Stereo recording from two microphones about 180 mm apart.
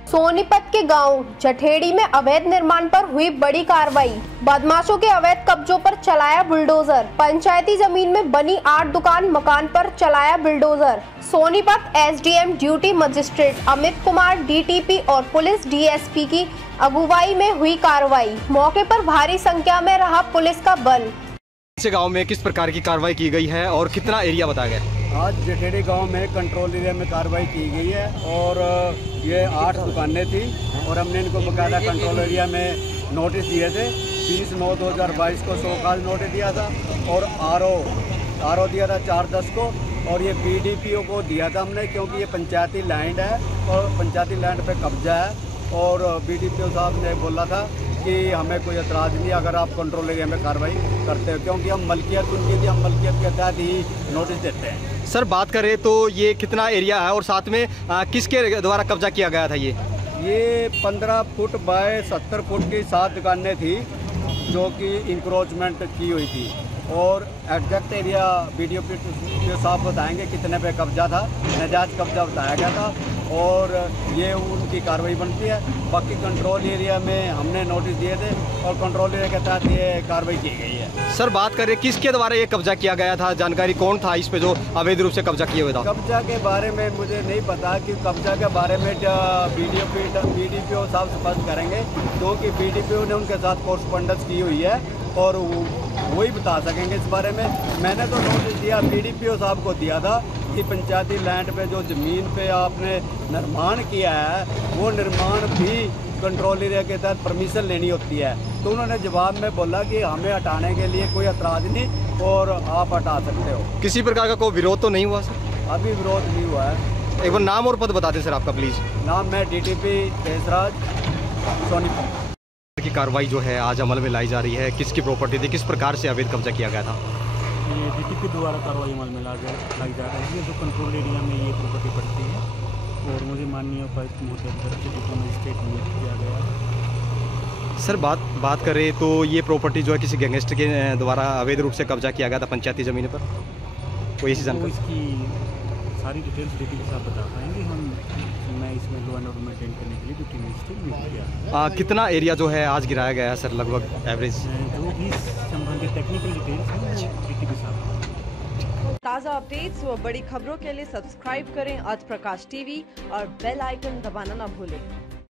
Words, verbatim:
सोनीपत के गांव जठेड़ी में अवैध निर्माण पर हुई बड़ी कार्रवाई। बदमाशों के अवैध कब्जों पर चलाया बुलडोजर। पंचायती जमीन में बनी आठ दुकान मकान पर चलाया bulldozer. Sonipat SDM duty magistrate Amit Kumar DTP और पुलिस डीएसपी की अगुवाई में हुई कार्रवाई। मौके पर भारी संख्या में रहा पुलिस का बल। इस गांव में किस प्रकार की कार्रवाई की गई है और कितना एरिया बताया गया? आज जठेड़ी गांव में कंट्रोल एरिया में कार्रवाई की गई है और ये आठ दुकानें थी और हमने इनको बकायदा कंट्रोल एरिया में नोटिस दिए थे। तीस नौ दो हज़ार बाईस को सौ काल नोटिस दिया था और आरओ आरओ दिया था चार दस को और ये पीडीपीओ को दिया था हमने, क्योंकि ये पंचायती लैंड है और पंचायती लैंड पे कब्जा है और बीडीपीओ साहब ने बोला था कि हमें कोई एतराज़ नहीं अगर आप कंट्रोल एरिया में कार्रवाई करते हो, क्योंकि हम मलकियत उनकी थी, हम मलकियत के तहत ही नोटिस देते हैं। सर बात करें तो ये कितना एरिया है और साथ में आ, किसके द्वारा कब्जा किया गया था? ये ये पंद्रह फुट बाय सत्तर फुट की सात दुकानें थी जो कि इंक्रोचमेंट की हुई थी और एग्जैक्ट एरिया वीडियो पे साहब बताएंगे कितने पे कब्जा था, नाजायज कब्जा बताया गया था और ये उनकी कार्रवाई बनती है। बाकी कंट्रोल एरिया में हमने नोटिस दिए थे और कंट्रोल एरिया के तहत ये कार्रवाई की गई है। सर बात करें किसके द्वारा ये कब्जा किया गया था, जानकारी कौन था इस पे जो अवैध रूप से कब्जा किया हुआ था? कब्जा के बारे में मुझे नहीं पता कि कब्जा के बारे में वीडियो बीडीपीओ साहब स्पष्ट करेंगे, क्योंकि बीडीपीओ ने उनके साथ कोर्सपोंडेंस की हुई है और वही बता सकेंगे इस बारे में। मैंने तो नोटिस दिया पीडीपीओ साहब को दिया था कि पंचायती लैंड पे जो ज़मीन पे आपने निर्माण किया है वो निर्माण भी कंट्रोल एरिया के तहत परमिशन लेनी होती है, तो उन्होंने जवाब में बोला कि हमें हटाने के लिए कोई एतराज़ नहीं और आप हटा सकते हो। किसी प्रकार का कोई विरोध तो नहीं हुआ सर? अभी विरोध नहीं हुआ है। एक बार नाम और पद बता दें सर आपका प्लीज़। नाम मैं डीटीपी तेजराज सोनीपत। की कार्रवाई जो है आज अमल में लाई जा रही है, किसकी प्रॉपर्टी थी, किस प्रकार से अवैध कब्जा किया गया था? ये डीटीपी द्वारा कार्रवाई अमल में लाई जा रही है जो कंट्रोल एरिया में ये प्रॉपर्टी पड़ती है और मुझे माननीय उपायुक्त महोदय की तरफ से ड्यूटी मजिस्ट्रेट नियुक्त किया गया। सर बात बात करें तो ये प्रॉपर्टी जो है किसी गैंगस्टर के द्वारा अवैध रूप से कब्जा किया गया था पंचायती ज़मीन पर, कोई ऐसी जानकारी? इसकी सारी डिटेल्स डीटीपी साहब बता पाएंगे। हम मैं इसमें लो एंड ऑर्डर मेंटेन करने के लिए ड्यूटी मजिस्ट्रेट नियुक्त किया। कितना एरिया जो है आज गिराया गया है सर लगभग एवरेज? जो भी संबंधित टेक्निकल डिटेल्स हैं डीटीपी साहब। ताज़ा अपडेट्स व बड़ी खबरों के लिए सब्सक्राइब करें आज प्रकाश टीवी और बेल आइकन दबाना न भूलें।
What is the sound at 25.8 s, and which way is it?
Speech, 15° left (ahead or behind).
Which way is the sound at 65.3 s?
15° left (ahead or behind).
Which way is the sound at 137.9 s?
Centre (ahead or behind).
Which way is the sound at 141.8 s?
Centre (ahead or behind).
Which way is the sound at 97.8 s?
20° left (ahead or behind).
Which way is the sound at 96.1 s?
15° left (ahead or behind).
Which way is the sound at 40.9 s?
10° left (ahead or behind).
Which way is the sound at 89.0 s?
15° left (ahead or behind).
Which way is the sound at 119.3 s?
15° left (ahead or behind).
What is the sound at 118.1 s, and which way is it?
Speech, 5° left (ahead or behind).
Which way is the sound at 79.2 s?
15° left (ahead or behind).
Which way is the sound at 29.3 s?
10° left (ahead or behind).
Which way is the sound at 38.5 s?
10° left (ahead or behind).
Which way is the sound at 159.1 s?
Centre (ahead or behind).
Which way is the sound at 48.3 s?
15° left (ahead or behind).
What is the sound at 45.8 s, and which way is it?
Speech, 15° left (ahead or behind).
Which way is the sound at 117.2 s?
Centre (ahead or behind).